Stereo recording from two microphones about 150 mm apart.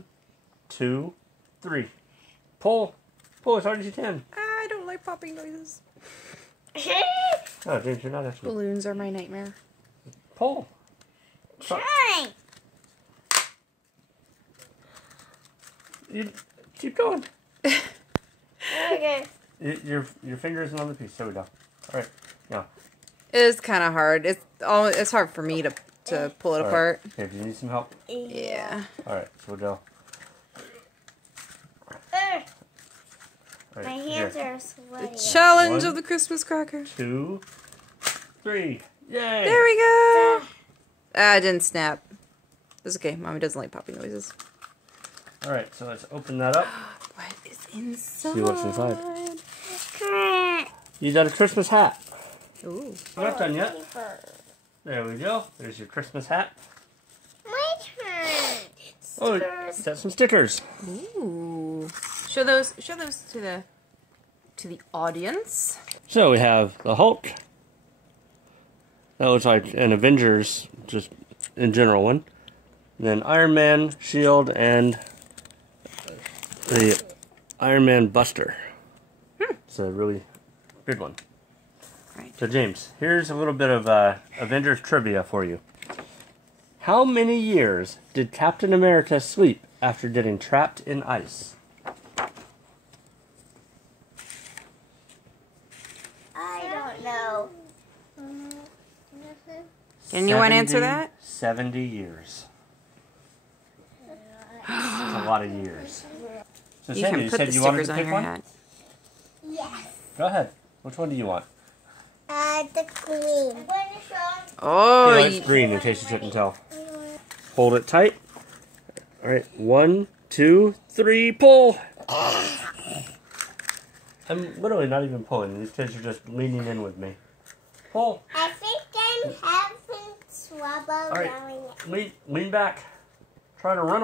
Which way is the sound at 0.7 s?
20° right (ahead or behind).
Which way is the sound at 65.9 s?
60° right (ahead or behind).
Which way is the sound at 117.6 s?
35° right (ahead or behind).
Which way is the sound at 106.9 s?
Centre (ahead or behind).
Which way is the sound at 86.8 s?
30° right (ahead or behind).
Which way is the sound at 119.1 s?
65° right (ahead or behind).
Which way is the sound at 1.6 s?
20° right (ahead or behind).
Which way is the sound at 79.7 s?
40° right (ahead or behind).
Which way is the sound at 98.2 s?
25° left (ahead or behind).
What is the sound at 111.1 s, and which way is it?
Speech, 25° right (ahead or behind).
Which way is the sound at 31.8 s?
15° right (ahead or behind).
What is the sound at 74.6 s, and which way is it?
Speech, 60° right (ahead or behind).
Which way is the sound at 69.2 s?
60° right (ahead or behind).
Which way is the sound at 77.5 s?
70° right (ahead or behind).